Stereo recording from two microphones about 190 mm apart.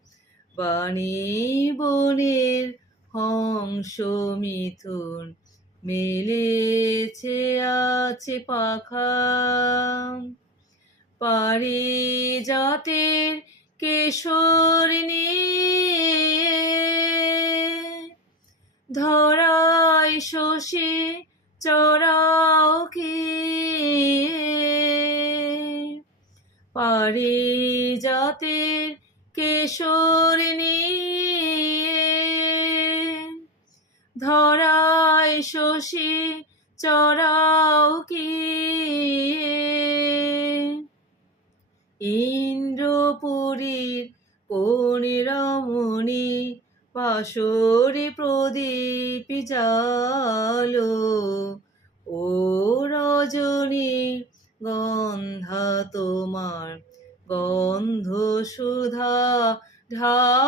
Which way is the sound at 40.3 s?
15° left (ahead or behind).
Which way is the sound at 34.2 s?
15° left (ahead or behind).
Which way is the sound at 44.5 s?
15° left (ahead or behind).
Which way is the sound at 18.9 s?
20° left (ahead or behind).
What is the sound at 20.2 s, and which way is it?
Female singing, 20° left (ahead or behind).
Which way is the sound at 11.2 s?
15° left (ahead or behind).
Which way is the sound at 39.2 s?
15° left (ahead or behind).